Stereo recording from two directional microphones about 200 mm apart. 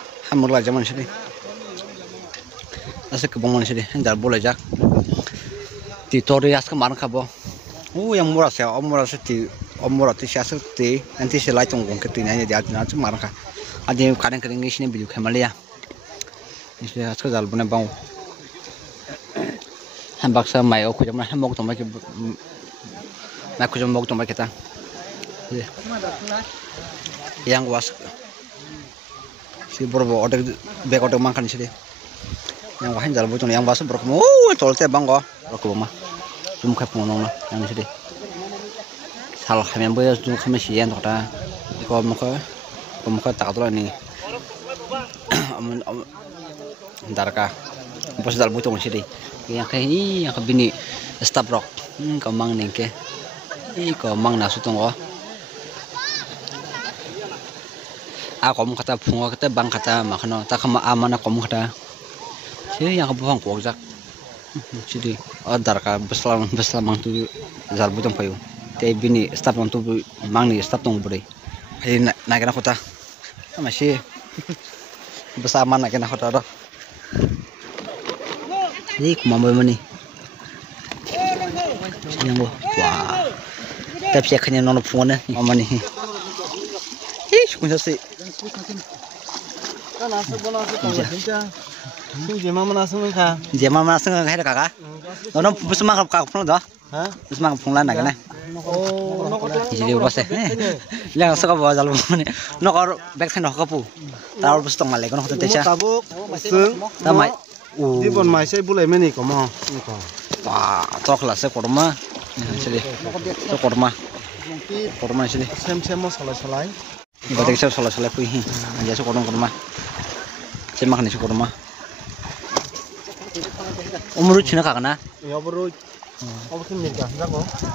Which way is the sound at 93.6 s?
15° right (ahead or behind).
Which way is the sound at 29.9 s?
25° right (ahead or behind).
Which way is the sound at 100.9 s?
5° right (ahead or behind).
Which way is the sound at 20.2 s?
20° left (ahead or behind).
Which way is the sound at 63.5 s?
25° right (ahead or behind).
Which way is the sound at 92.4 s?
25° right (ahead or behind).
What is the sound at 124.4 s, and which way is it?
Speech, 10° left (ahead or behind).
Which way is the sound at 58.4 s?
5° right (ahead or behind).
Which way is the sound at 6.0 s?
10° left (ahead or behind).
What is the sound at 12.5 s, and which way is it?
Speech, 25° right (ahead or behind).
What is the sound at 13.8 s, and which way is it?
Speech, 5° right (ahead or behind).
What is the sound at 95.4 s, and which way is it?
Speech, centre (ahead or behind).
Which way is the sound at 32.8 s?
15° right (ahead or behind).